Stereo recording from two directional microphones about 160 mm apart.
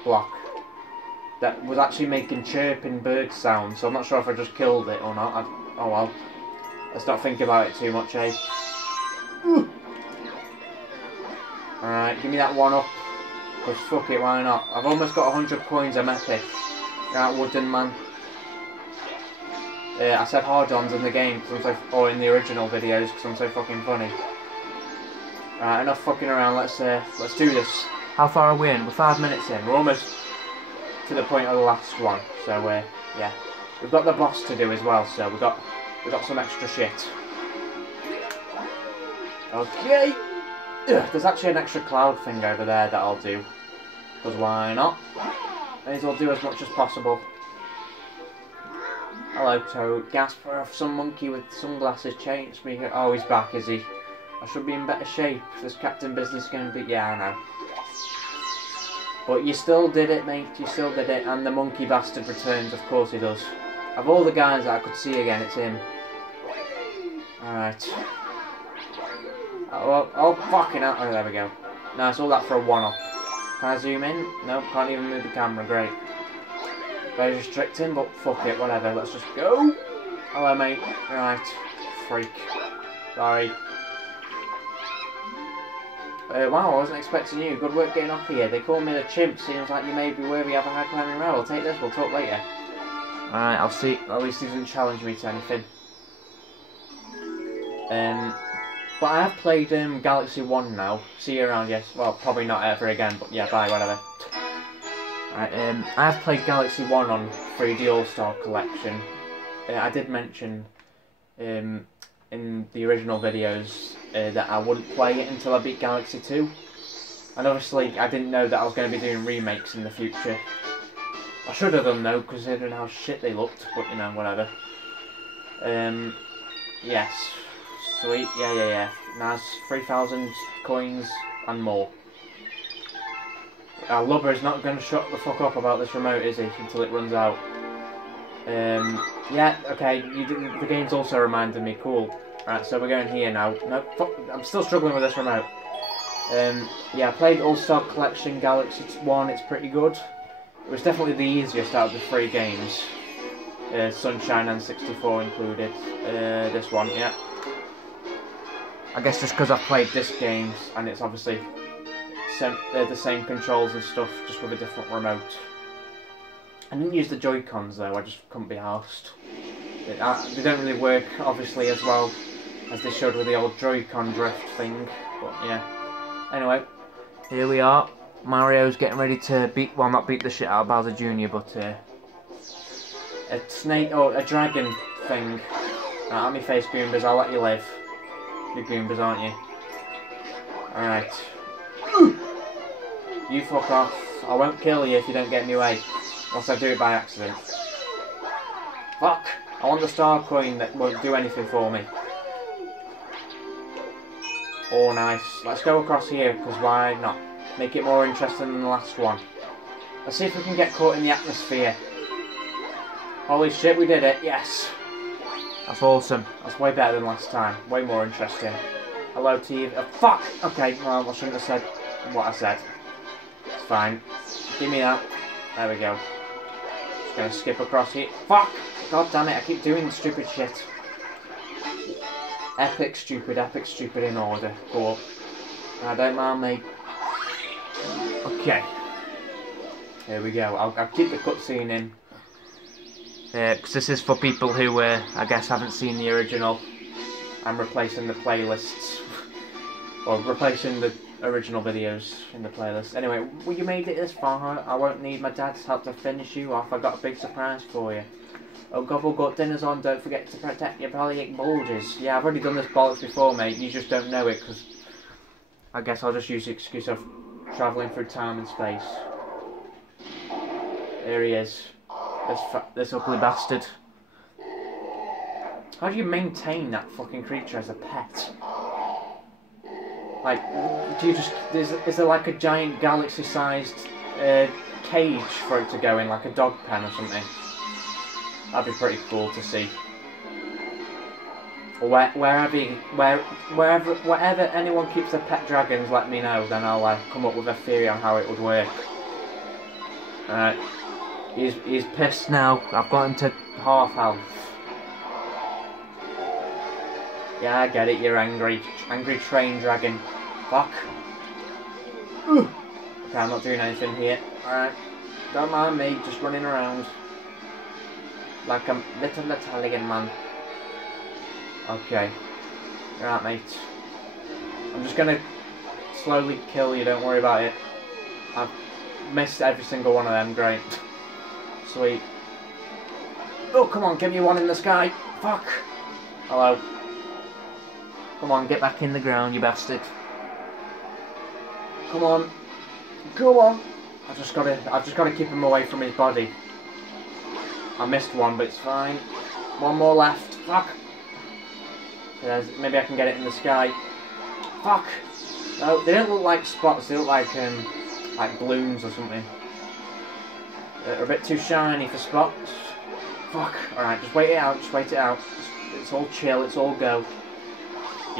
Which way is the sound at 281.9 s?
15° right (ahead or behind).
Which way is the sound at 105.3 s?
15° right (ahead or behind).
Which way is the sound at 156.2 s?
10° right (ahead or behind).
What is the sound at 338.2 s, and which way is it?
Speech, 15° right (ahead or behind).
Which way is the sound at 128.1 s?
10° right (ahead or behind).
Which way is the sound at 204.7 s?
15° right (ahead or behind).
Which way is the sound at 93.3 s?
20° right (ahead or behind).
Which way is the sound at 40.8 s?
20° right (ahead or behind).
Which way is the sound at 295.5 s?
10° right (ahead or behind).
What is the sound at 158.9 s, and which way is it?
Speech, 20° right (ahead or behind).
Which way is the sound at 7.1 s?
10° right (ahead or behind).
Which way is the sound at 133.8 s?
10° right (ahead or behind).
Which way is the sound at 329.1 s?
15° right (ahead or behind).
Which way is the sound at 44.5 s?
15° right (ahead or behind).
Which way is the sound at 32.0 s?
5° right (ahead or behind).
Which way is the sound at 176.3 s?
10° right (ahead or behind).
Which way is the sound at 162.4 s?
10° right (ahead or behind).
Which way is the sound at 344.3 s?
10° right (ahead or behind).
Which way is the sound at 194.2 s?
15° right (ahead or behind).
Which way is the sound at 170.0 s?
10° right (ahead or behind).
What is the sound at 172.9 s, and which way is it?
Speech, 10° right (ahead or behind).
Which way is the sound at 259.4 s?
15° right (ahead or behind).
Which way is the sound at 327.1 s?
15° right (ahead or behind).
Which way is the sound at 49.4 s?
15° right (ahead or behind).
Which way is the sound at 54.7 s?
20° right (ahead or behind).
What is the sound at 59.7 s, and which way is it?
Speech, 20° right (ahead or behind).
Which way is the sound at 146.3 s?
15° right (ahead or behind).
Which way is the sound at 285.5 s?
10° right (ahead or behind).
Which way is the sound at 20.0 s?
15° right (ahead or behind).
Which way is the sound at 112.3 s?
10° right (ahead or behind).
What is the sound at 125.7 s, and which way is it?
Speech, 10° right (ahead or behind).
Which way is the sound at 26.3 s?
20° right (ahead or behind).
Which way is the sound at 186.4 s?
15° right (ahead or behind).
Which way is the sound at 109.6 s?
10° right (ahead or behind).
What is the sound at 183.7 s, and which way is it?
Speech, 10° right (ahead or behind).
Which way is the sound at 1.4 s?
20° right (ahead or behind).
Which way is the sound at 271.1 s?
10° right (ahead or behind).